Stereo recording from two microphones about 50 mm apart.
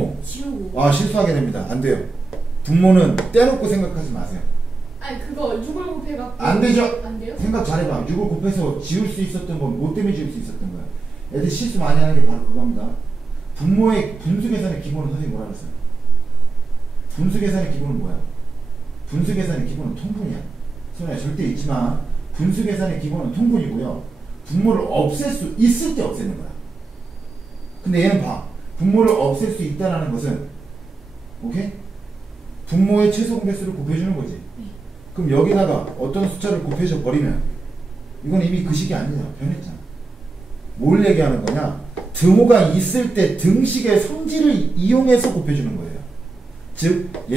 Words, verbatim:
아 실수하게 됩니다. 안 돼요. 분모는 떼놓고 생각하지 마세요. 아니 그거 육을 곱해갖고 안 되죠? 안 돼요? 생각 잘해봐. 육을 곱해서 지울 수 있었던 건 뭐 때문에 지울 수 있었던 거야? 애들 실수 많이 하는 게 바로 그겁니다. 분모의 분수계산의 기본은 선생님이 뭐라 그랬어요? 분수계산의 기본은 뭐야? 분수계산의 기본은 통분이야. 소리야 절대 잊지 마. 분수계산의 기본은 통분이고요. 분모를 없앨 수 있을 때 없애는 거야. 근데 얘는 봐. 분모를 없앨 수 있다는 것은 오케이? 분모의 최소 공배수를 곱해주는 거지. 그럼 여기다가 어떤 숫자를 곱해줘 버리면 이건 이미 그 식이 아니잖아. 변했잖아. 뭘 얘기하는 거냐? 등호가 있을 때 등식의 성질을 이용해서 곱해주는 거예요. 즉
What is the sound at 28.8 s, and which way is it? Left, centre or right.
A man's voice, centre.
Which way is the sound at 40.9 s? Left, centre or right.
Centre.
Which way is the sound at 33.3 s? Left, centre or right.
Centre.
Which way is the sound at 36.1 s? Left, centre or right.
Left.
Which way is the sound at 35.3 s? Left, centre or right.
Centre.